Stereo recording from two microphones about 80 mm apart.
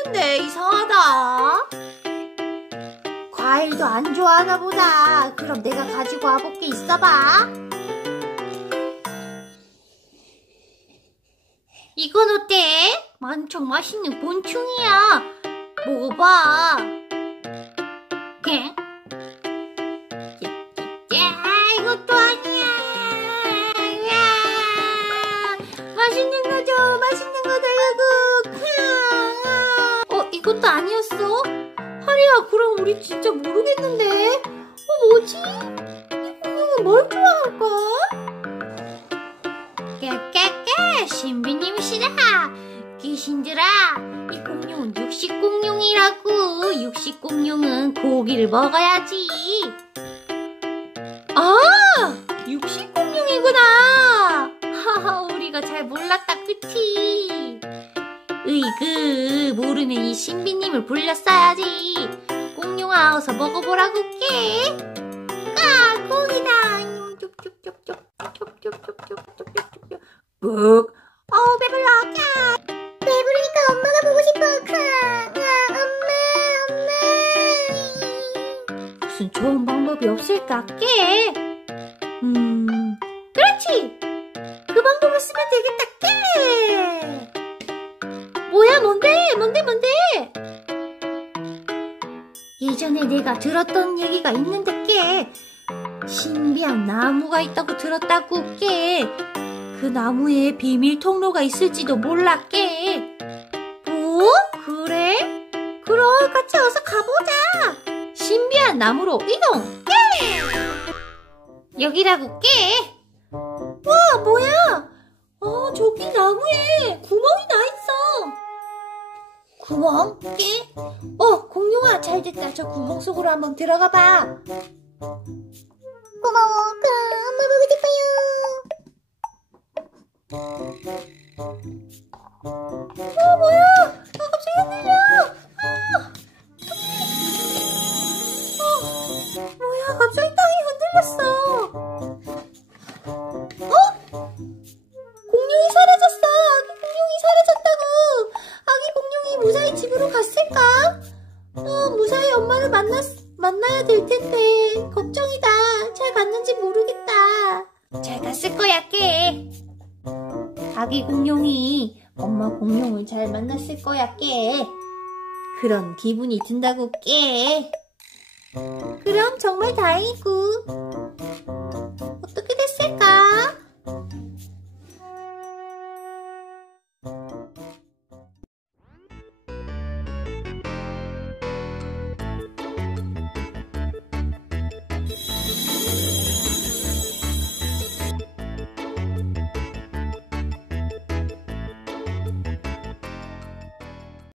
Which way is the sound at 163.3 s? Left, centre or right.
Left.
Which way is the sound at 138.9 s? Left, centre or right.
Right.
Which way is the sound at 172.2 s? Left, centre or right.
Right.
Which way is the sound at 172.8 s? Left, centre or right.
Right.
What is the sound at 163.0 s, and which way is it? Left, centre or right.
Speech, left.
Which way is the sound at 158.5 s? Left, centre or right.
Centre.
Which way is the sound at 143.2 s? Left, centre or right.
Centre.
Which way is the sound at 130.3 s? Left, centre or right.
Right.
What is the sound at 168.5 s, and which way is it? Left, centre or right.
Speech, right.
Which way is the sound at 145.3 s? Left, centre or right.
Right.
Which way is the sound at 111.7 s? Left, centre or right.
Centre.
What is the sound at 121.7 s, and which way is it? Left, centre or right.
A child's voice, right.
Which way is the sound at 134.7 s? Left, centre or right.
Centre.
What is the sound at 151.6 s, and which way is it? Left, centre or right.
A child's voice, right.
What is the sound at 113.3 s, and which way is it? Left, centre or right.
Music, right.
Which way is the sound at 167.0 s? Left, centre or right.
Right.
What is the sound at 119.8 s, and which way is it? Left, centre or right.
A child's voice, right.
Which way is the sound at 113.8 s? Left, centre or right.
Right.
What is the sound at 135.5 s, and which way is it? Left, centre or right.
Music, centre.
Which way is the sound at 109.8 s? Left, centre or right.
Centre.